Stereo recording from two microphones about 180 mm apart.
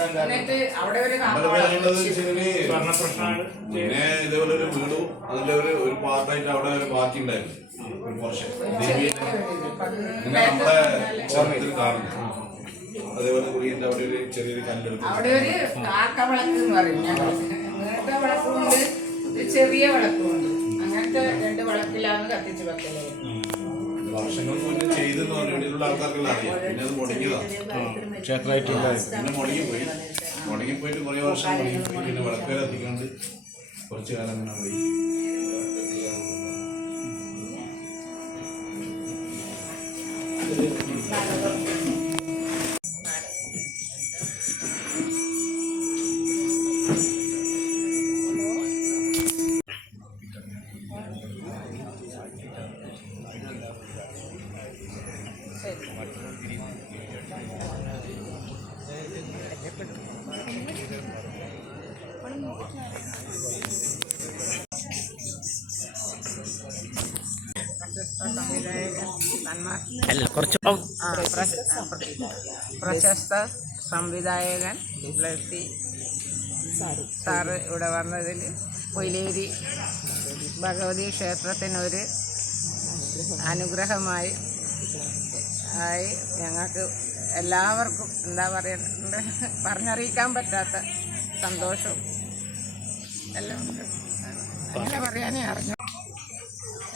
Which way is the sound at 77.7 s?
5° right (ahead or behind).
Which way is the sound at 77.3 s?
5° right (ahead or behind).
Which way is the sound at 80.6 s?
5° right (ahead or behind).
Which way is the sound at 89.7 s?
Centre (ahead or behind).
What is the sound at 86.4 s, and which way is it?
Speech, 20° right (ahead or behind).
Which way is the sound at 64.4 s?
45° right (ahead or behind).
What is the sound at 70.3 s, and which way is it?
Speech, 5° right (ahead or behind).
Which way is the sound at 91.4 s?
15° right (ahead or behind).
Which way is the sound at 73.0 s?
20° right (ahead or behind).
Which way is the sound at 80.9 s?
20° right (ahead or behind).